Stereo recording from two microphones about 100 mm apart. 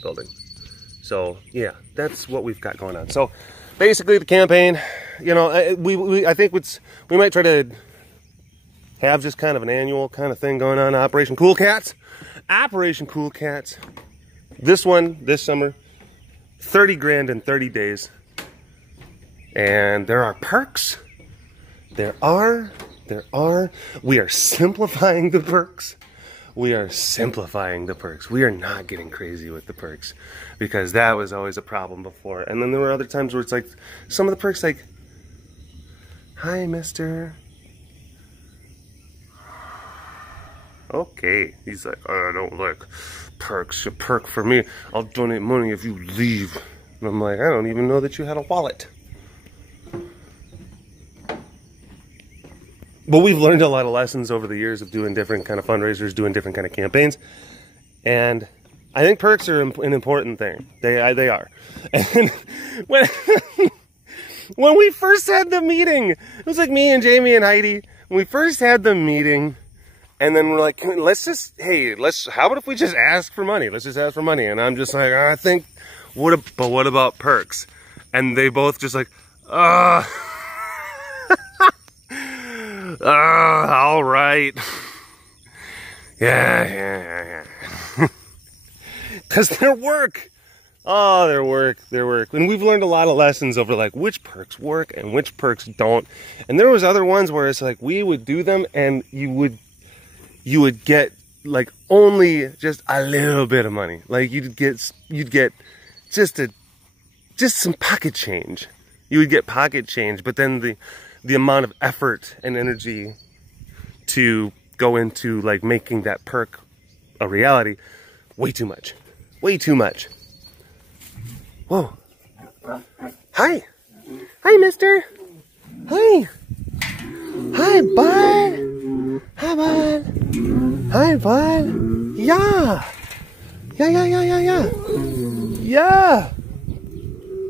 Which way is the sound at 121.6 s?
15° right (ahead or behind).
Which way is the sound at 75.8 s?
15° right (ahead or behind).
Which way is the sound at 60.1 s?
35° right (ahead or behind).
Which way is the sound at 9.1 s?
30° right (ahead or behind).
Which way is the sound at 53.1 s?
55° right (ahead or behind).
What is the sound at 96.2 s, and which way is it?
Speech, 60° right (ahead or behind).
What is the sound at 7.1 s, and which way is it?
Speech, 30° right (ahead or behind).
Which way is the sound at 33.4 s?
15° right (ahead or behind).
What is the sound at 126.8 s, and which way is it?
Bird, 5° left (ahead or behind).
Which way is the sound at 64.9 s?
30° right (ahead or behind).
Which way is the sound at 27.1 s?
30° right (ahead or behind).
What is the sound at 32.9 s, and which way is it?
Speech, 35° right (ahead or behind).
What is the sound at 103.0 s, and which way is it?
Speech, 15° right (ahead or behind).